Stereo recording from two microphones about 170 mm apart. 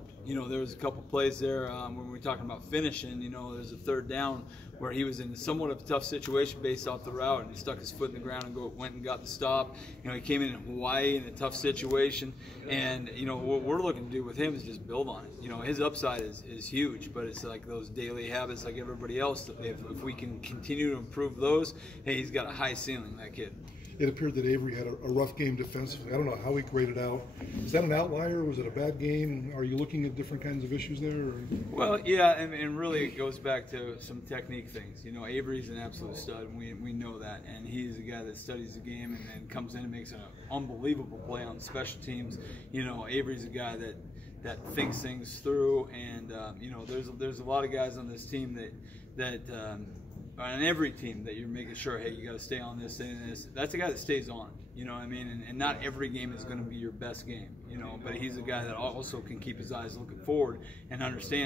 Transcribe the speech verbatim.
You know, there was a couple plays there um, when we were talking about finishing. You know, there's a third down where he was in somewhat of a tough situation based off the route, and he stuck his foot in the ground and go, went and got the stop. You know, he came in in Hawaii in a tough situation, and you know what we're looking to do with him is just build on it. You know, his upside is, is huge, but it's like those daily habits, like everybody else. If, if we can continue to improve those, hey, he's got a high ceiling, that kid. It appeared that Avery had a, a rough game defensively. I don't know how he graded out. Is that an outlier? Was it a bad game? Are you looking at different kinds of issues there? Or? Well, yeah, and, and really it goes back to some technique things. You know, Avery's an absolute stud, and we, we know that. And he's a guy that studies the game and then comes in and makes an unbelievable play on special teams. You know, Avery's a guy that that thinks things through, and um, you know, there's there's a lot of guys on this team that that. Um, on every team that you're making sure, hey, you got to stay on this and this. That's a guy that stays on, you know what I mean? And, and not every game is going to be your best game, you know, but he's a guy that also can keep his eyes looking forward and understand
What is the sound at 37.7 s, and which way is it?
Speech, 10° left (ahead or behind).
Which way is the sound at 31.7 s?
10° left (ahead or behind).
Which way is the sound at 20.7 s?
5° left (ahead or behind).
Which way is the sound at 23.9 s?
55° left (ahead or behind).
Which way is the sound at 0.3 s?
5° left (ahead or behind).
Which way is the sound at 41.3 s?
10° left (ahead or behind).